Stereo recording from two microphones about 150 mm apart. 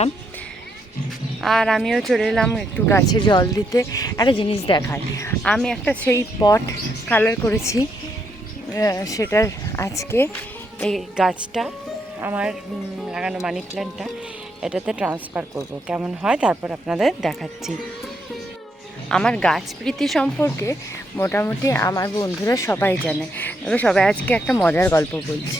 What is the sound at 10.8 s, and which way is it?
Speech, 5° left (ahead or behind).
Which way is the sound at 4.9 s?
15° left (ahead or behind).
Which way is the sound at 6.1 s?
20° left (ahead or behind).